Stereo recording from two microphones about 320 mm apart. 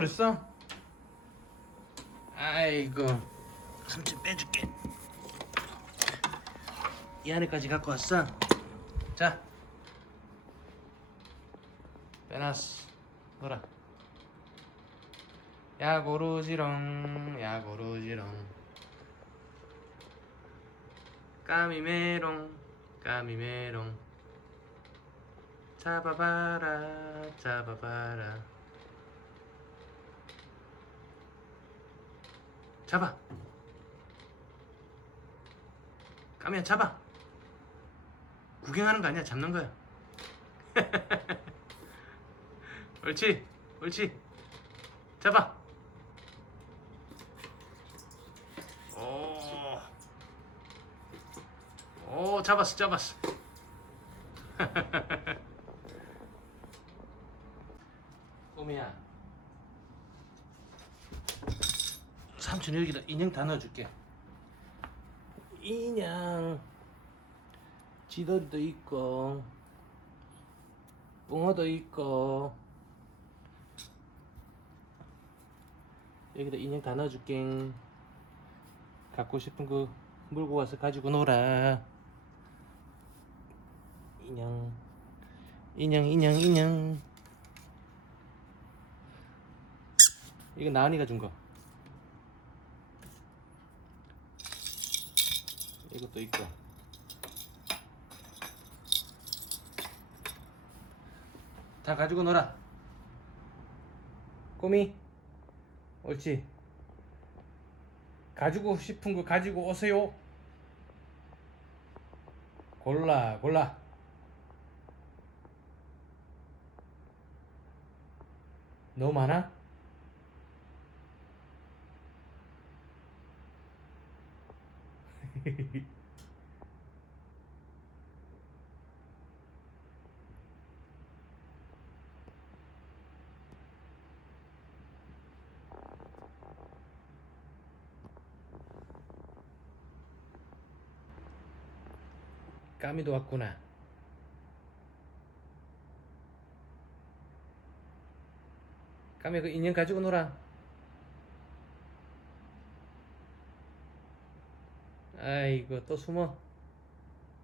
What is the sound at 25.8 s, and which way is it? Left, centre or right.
Mantra, centre.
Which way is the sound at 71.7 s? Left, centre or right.
Centre.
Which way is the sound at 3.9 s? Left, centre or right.
Centre.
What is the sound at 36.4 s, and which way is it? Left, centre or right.
Mantra, centre.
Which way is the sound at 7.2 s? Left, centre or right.
Centre.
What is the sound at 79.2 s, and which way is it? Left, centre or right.
Speech, right.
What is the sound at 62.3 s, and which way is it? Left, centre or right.
Speech, centre.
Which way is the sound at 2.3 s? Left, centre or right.
Centre.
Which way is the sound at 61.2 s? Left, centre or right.
Centre.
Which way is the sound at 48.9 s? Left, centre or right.
Centre.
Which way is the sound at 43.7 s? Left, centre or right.
Centre.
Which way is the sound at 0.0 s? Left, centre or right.
Centre.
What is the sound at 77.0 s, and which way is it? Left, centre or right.
Speech, centre.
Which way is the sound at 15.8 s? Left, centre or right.
Centre.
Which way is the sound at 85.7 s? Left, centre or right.
Right.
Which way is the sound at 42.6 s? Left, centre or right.
Centre.